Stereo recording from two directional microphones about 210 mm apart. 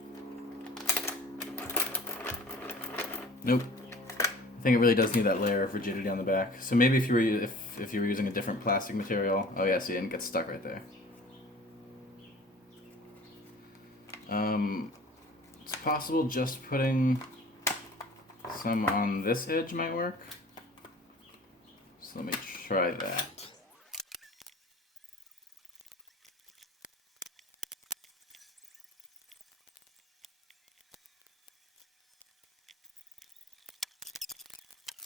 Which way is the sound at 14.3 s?
45° left (ahead or behind).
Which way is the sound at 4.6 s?
45° left (ahead or behind).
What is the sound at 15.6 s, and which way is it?
Speech, 45° left (ahead or behind).